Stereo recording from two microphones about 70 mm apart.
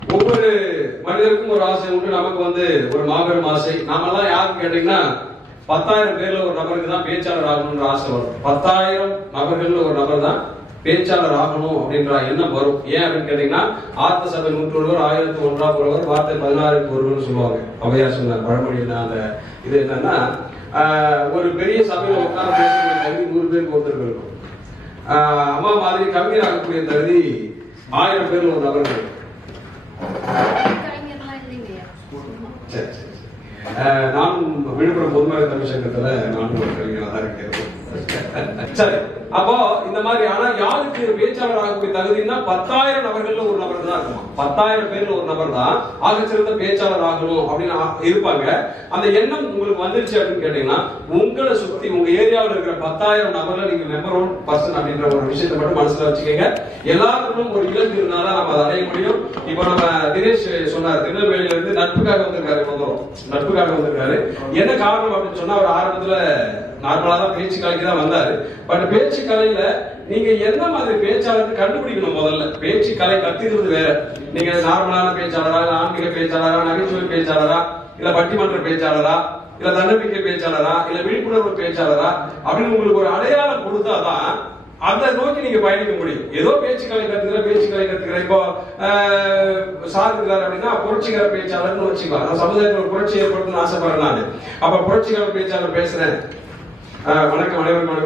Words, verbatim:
ஒவ்வொரு மனிதருக்கும் ஒரு ஆசை உண்டு. நமக்கு வந்து ஒரு மாபெரும் ஆசை. நாமெல்லாம் யாருக்கு கேட்டீங்கன்னா பத்தாயிரம் பேர்ல ஒரு நபருக்கு தான் பேச்சாளர் ஆகணும்ன்ற ஆசை வரும். பத்தாயிரம் நபர்கள்ல ஒரு நபர் தான் பேச்சாளர் ஆகணும் அப்படின்ற எண்ணம் வரும். ஏன் அப்படின்னு கேட்டீங்கன்னா ஆத்த சபை நூற்றொருவர் ஆயிரத்தி ஒன்றாம் ஒருவர் வார்த்தை பதினாறுக்கு ஒருவர் சொல்லுவாங்க. அவையார் சொன்ன பழமொழியில் அந்த இது என்னன்னா, ஒரு பெரிய சபையில உட்கார்ந்து பேசுகிற தகுதி நூறு பேருக்கு ஒருத்தருக்கு இருக்கும். அம்மா மாதிரி கவிஞர் ஆகக்கூடிய தகுதி ஆயிரம் பேர்ல ஒரு நபர்கள். நானும் விழுப்புரம் பொதுமறை தமிழ் சங்கத்துல நானும் ஒரு கவிஞராக தான் இருக்கிறேன். சரி, அப்போ இந்த மாதிரி ஆனா யாருக்கு பேச்சாளர் ஆகக்கூடிய தகுதினா பத்தாயிரம் நபர்கள்ல ஒரு நபர் தான் இருக்குமா. பத்தாயிரம் பேர்ல ஒரு நபர் தான் ஆகச்சிறந்த பேச்சாளர் ஆகணும் அப்படின்னு இருப்பாங்க. அந்த எண்ணம் உங்களுக்கு வந்துருச்சு அப்படின்னு கேட்டீங்கன்னா உங்களை சுத்தி உங்க ஏரியாவில் இருக்கிற பத்தாயிரம் நபர்ல நீங்க நம்பர் ஒன் பர்சன் அப்படின்ற ஒரு விஷயத்தை மட்டும் மனசுல வச்சுக்கோங்க. எல்லாருக்கும் ஒரு இலக்கு இருந்தாலும் நம்ம அதை அடைய முடியும். இப்ப நம்ம தினேஷ் சொன்னார், திருநெல்வேலியில இருந்து நட்புக்காக வந்திருக்காரு. வந்துடும் நட்புக்காக வந்திருக்காரு. என்ன காரணம் அப்படின்னு சொன்னா ஒரு ஆரம்பத்துல நார்மலா தான் பேச்சு கலைக்கு தான் வந்தாரு. பட் பேச்சு கலையில நீங்க எந்த மாதிரி பேச்சாளர் கண்டுபிடிக்கணும். முதல்ல பேச்சு கலை கத்துக்கிறது வேற. நீங்க நார்மலான பேச்சாளரா, இல்ல ஆன்மீக பேச்சாளரா, நகைச்சுவை பேச்சாளரா, இல்ல பட்டிமன்ற பேச்சாளரா, இல்ல தன்னம்பிக்கை பேச்சாளரா, இல்ல விழிப்புணர்வு பேச்சாளரா அப்படின்னு உங்களுக்கு ஒரு அடையாளம் கொடுத்தாதான் அதை நோக்கி நீங்க பயணிக்க முடியும். ஏதோ பேச்சு கலை கத்துக்கிற பேச்சு கலை கத்துக்கிற இப்போ சாதிக்கிறார் அப்படின்னா புரட்சிகர பேச்சாளர்னு வச்சுக்கலாம். நான் சமுதாயத்தில் ஒரு புரட்சி ஏற்படுத்தணும்னு ஆசைப்படுறேன். நான் அப்ப புரட்சிகர பேச்சாளர் பேசுறேன். வணக்கம், அனைவருக்கும்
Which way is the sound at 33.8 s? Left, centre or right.
Centre.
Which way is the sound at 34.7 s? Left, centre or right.
Centre.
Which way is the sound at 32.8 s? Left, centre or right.
Centre.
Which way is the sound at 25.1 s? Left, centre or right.
Centre.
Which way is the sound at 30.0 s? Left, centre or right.
Centre.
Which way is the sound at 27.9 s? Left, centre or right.
Right.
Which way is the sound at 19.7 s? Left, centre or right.
Centre.